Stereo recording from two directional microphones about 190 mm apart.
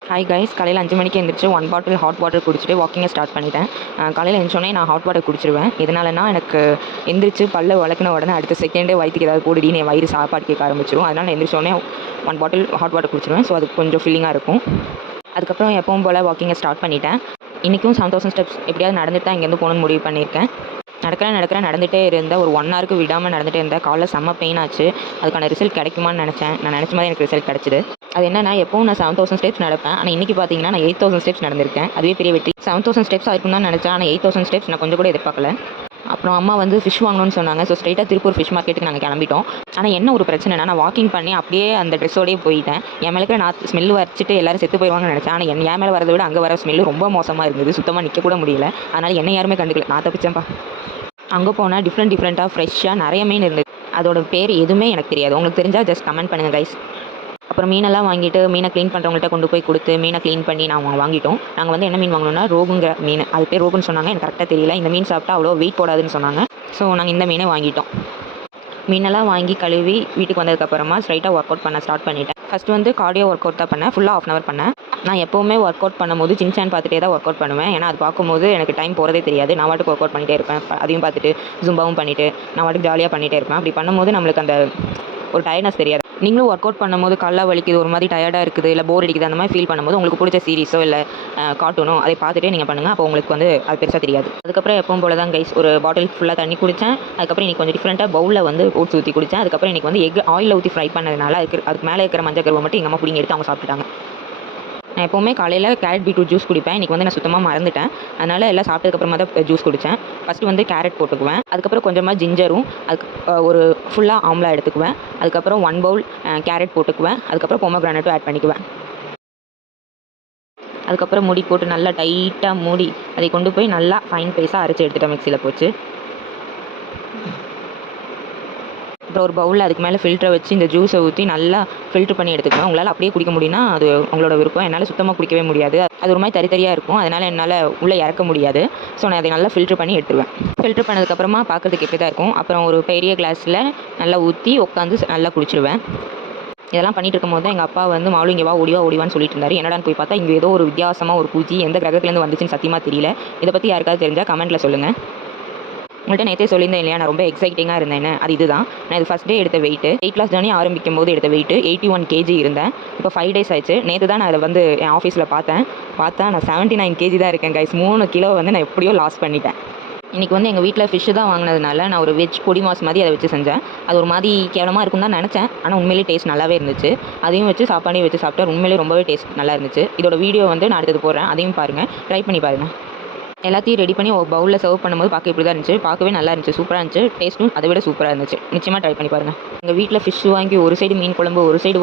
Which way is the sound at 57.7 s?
40° right (ahead or behind).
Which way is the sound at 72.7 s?
50° right (ahead or behind).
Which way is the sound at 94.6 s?
35° right (ahead or behind).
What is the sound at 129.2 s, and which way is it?
Speech, 45° right (ahead or behind).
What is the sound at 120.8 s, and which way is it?
Speech, 30° right (ahead or behind).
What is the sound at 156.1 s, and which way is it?
Speech, 50° right (ahead or behind).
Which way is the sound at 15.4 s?
45° right (ahead or behind).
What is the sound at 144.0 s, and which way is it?
Speech, 45° right (ahead or behind).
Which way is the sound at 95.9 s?
35° right (ahead or behind).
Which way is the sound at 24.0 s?
45° right (ahead or behind).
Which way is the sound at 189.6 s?
35° right (ahead or behind).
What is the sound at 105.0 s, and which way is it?
Speech, 45° right (ahead or behind).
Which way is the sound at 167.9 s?
40° right (ahead or behind).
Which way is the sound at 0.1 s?
50° right (ahead or behind).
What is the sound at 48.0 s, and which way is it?
Speech, 40° right (ahead or behind).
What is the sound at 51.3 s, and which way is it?
Speech, 45° right (ahead or behind).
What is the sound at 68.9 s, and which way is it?
Speech, 40° right (ahead or behind).